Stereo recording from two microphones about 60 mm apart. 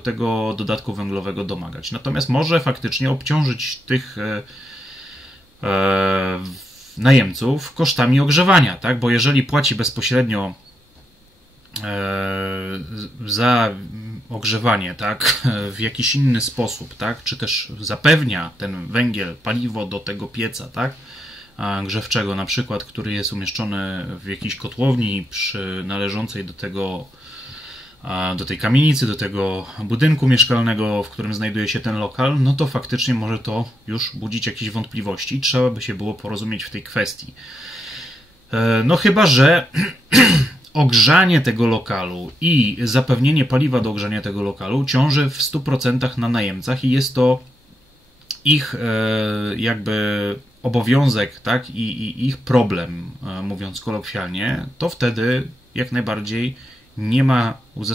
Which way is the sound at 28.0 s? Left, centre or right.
Centre.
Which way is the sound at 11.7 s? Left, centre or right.
Centre.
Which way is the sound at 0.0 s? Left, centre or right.
Centre.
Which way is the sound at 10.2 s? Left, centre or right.
Right.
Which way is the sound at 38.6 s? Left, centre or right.
Centre.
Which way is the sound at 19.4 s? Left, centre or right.
Centre.